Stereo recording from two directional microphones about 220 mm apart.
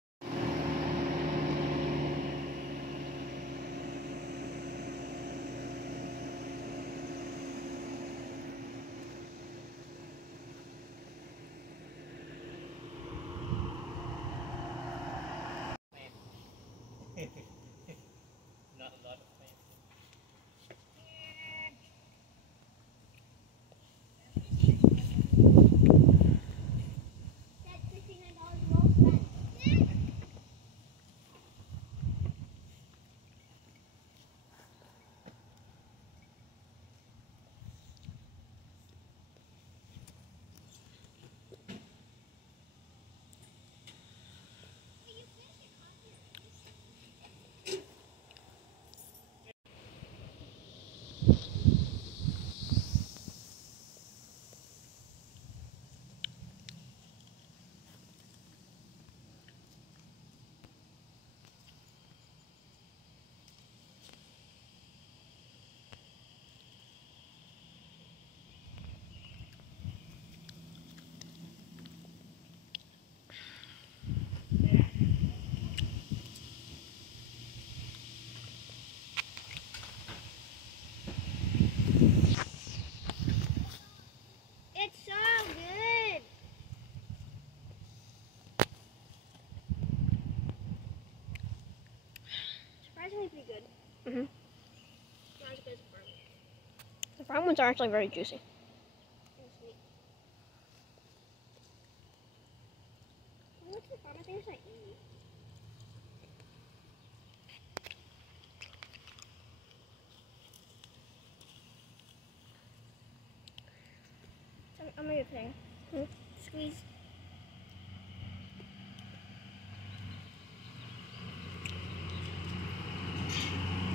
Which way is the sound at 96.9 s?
10° left (ahead or behind).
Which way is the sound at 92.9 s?
35° left (ahead or behind).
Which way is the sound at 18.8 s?
45° right (ahead or behind).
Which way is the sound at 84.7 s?
30° left (ahead or behind).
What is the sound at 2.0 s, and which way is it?
Vehicle, 40° right (ahead or behind).